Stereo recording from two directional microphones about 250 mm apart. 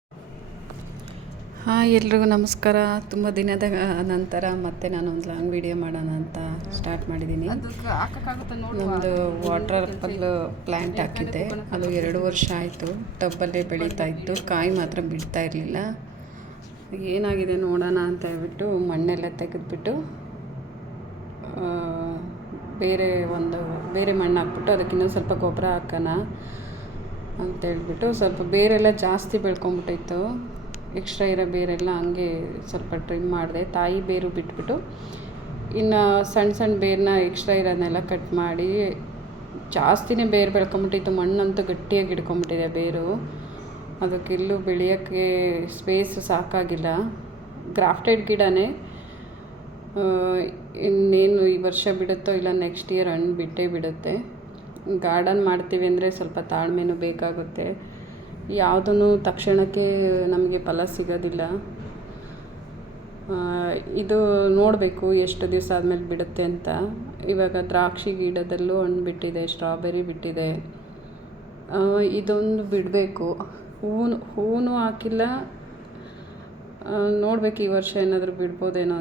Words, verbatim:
Hi ಎಲ್ರಿಗೂ ನಮಸ್ಕಾರ. ತುಂಬ ದಿನದ ನಂತರ ಮತ್ತೆ ನಾನು ಒಂದು ಲಾಂಗ್ ವಿಡಿಯೋ ಮಾಡೋಣ ಅಂತ ಸ್ಟಾರ್ಟ್ ಮಾಡಿದ್ದೀನಿ. ನಮ್ಮದು ವಾಟರ್ ಆ್ಯಪಲ್ ಪ್ಲ್ಯಾಂಟ್ ಹಾಕಿದ್ದೆ, ಅದು ಎರಡು ವರ್ಷ ಆಯಿತು. ಟಬ್ಬಲ್ಲೇ ಬೆಳೀತಾ ಇತ್ತು, ಕಾಯಿ ಮಾತ್ರ ಬಿಡ್ತಾ ಇರಲಿಲ್ಲ. ಏನಾಗಿದೆ ನೋಡೋಣ ಅಂತ ಹೇಳ್ಬಿಟ್ಟು ಮಣ್ಣೆಲ್ಲ ತೆಗೆದುಬಿಟ್ಟು ಬೇರೆ ಒಂದು ಬೇರೆ ಮಣ್ಣು ಹಾಕ್ಬಿಟ್ಟು ಅದಕ್ಕೆ ಇನ್ನೊಂದು ಸ್ವಲ್ಪ ಗೊಬ್ಬರ ಹಾಕೋಣ ಅಂತೇಳ್ಬಿಟ್ಟು ಸ್ವಲ್ಪ ಬೇರೆಲ್ಲ ಜಾಸ್ತಿ ಬೆಳ್ಕೊಂಬಿಟ್ಟಿತ್ತು. ಎಕ್ಸ್ಟ್ರಾ ಇರೋ ಬೇರೆಲ್ಲ ಹಂಗೆ ಸ್ವಲ್ಪ ಟ್ರಿಮ್ ಮಾಡಿದೆ. ತಾಯಿ ಬೇರು ಬಿಟ್ಬಿಟ್ಟು ಇನ್ನು ಸಣ್ಣ ಸಣ್ಣ ಬೇರನ್ನ ಎಕ್ಸ್ಟ್ರಾ ಇರೋದನ್ನೆಲ್ಲ ಕಟ್ ಮಾಡಿ, ಜಾಸ್ತಿನೇ ಬೇರು ಬೆಳ್ಕೊಂಬಿಟ್ಟಿತ್ತು. ಮಣ್ಣಂತೂ ಗಟ್ಟಿಯಾಗಿ ಹಿಡ್ಕೊಂಬಿಟ್ಟಿದೆ ಬೇರು. ಅದಕ್ಕೆಲ್ಲೂ ಬೆಳೆಯೋಕ್ಕೆ ಸ್ಪೇಸ್ ಸಾಕಾಗಿಲ್ಲ. ಗ್ರಾಫ್ಟೆಡ್ ಗಿಡನೇ, ಇನ್ನೇನು ಈ ವರ್ಷ ಬಿಡುತ್ತೋ ಇಲ್ಲ ನೆಕ್ಸ್ಟ್ ಇಯರ್ ಹಣ್ಣು ಬಿಟ್ಟೇ ಬಿಡುತ್ತೆ. ಗಾರ್ಡನ್ ಮಾಡ್ತೀವಿ ಅಂದರೆ ಸ್ವಲ್ಪ ತಾಳ್ಮೆನೂ ಬೇಕಾಗುತ್ತೆ. ಯಾವುದೂ ತಕ್ಷಣಕ್ಕೆ ನಮಗೆ ಫಲ ಸಿಗೋದಿಲ್ಲ. ಇದು ನೋಡಬೇಕು ಎಷ್ಟು ದಿವಸ ಆದಮೇಲೆ ಬಿಡುತ್ತೆ ಅಂತ. ಇವಾಗ ದ್ರಾಕ್ಷಿ ಗಿಡದಲ್ಲೂ ಹಣ್ಣು ಬಿಟ್ಟಿದೆ, ಸ್ಟ್ರಾಬೆರಿ ಬಿಟ್ಟಿದೆ. ಇದೊಂದು ಬಿಡಬೇಕು. ಹೂವು ಹೂವು ಹಾಕಿಲ್ಲ, ನೋಡಬೇಕು ಈ ವರ್ಷ ಏನಾದರೂ ಬಿಡ್ಬೋದೇನೋ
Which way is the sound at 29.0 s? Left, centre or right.
Right.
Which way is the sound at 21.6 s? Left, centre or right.
Right.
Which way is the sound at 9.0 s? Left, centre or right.
Right.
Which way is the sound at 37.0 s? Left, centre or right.
Right.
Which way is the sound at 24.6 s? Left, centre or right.
Centre.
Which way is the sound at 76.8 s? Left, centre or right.
Centre.